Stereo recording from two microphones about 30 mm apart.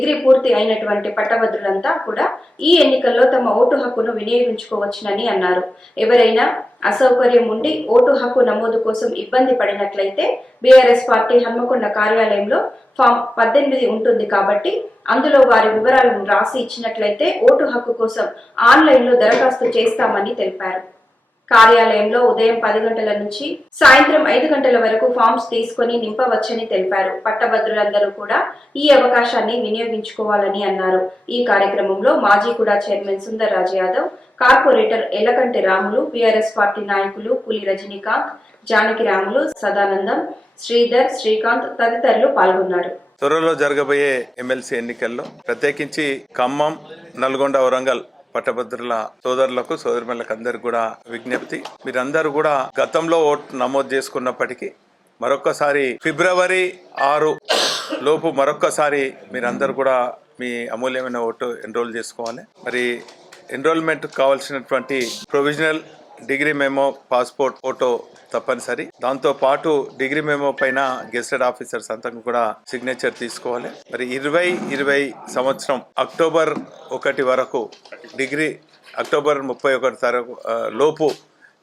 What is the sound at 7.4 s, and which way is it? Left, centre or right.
A woman's voice, left.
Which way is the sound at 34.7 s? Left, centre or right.
Centre.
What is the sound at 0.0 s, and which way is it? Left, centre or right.
A woman's voice, left.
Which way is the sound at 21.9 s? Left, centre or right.
Centre.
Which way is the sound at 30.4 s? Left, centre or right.
Centre.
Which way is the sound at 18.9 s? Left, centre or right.
Centre.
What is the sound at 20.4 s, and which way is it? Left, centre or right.
A woman's voice, centre.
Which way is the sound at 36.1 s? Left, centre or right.
Centre.